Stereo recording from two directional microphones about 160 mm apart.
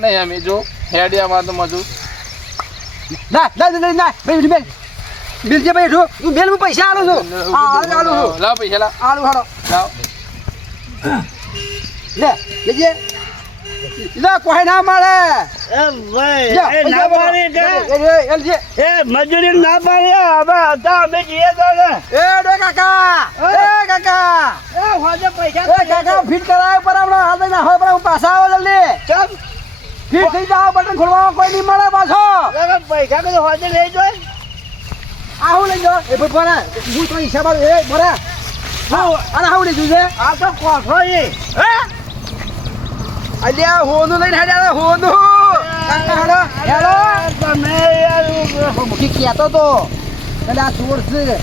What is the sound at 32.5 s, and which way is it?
Speech, 30° right (ahead or behind).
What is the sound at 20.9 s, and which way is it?
A man's voice, 5° right (ahead or behind).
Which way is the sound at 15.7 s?
50° left (ahead or behind).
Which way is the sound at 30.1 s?
10° right (ahead or behind).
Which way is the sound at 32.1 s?
10° right (ahead or behind).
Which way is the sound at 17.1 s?
45° left (ahead or behind).